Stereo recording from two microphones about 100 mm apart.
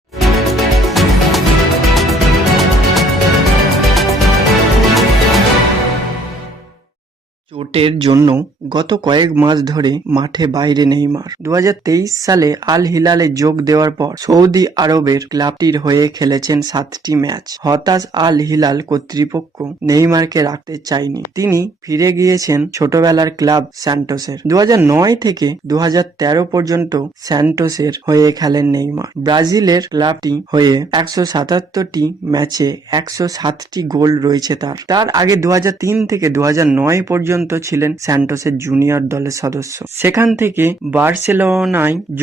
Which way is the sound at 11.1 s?
30° right (ahead or behind).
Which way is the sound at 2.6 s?
Centre (ahead or behind).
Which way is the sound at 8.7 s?
50° right (ahead or behind).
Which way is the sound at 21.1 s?
35° right (ahead or behind).